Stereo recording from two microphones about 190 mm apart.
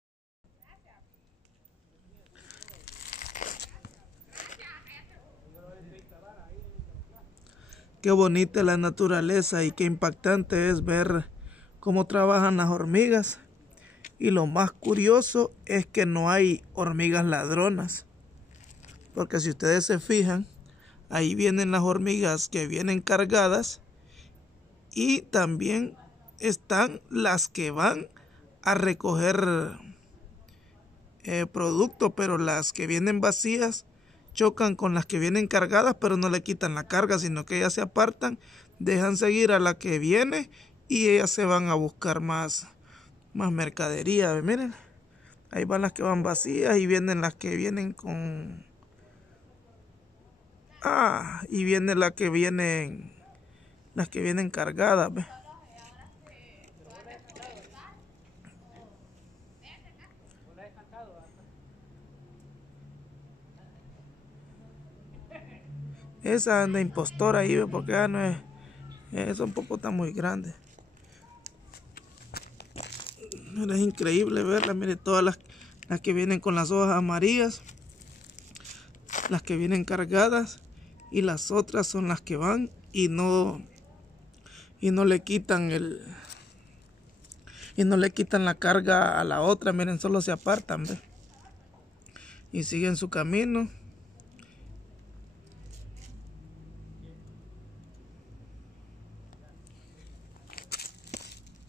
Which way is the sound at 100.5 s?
55° left (ahead or behind).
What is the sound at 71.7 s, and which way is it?
Walk, 55° left (ahead or behind).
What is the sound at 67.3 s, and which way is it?
Speech, 5° left (ahead or behind).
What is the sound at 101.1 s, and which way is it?
Crushing, 40° left (ahead or behind).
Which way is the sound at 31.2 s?
Centre (ahead or behind).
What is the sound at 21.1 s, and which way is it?
Speech, centre (ahead or behind).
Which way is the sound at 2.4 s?
55° left (ahead or behind).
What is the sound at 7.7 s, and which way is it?
A man's voice, centre (ahead or behind).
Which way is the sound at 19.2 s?
5° right (ahead or behind).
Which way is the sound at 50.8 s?
5° left (ahead or behind).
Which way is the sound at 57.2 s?
55° right (ahead or behind).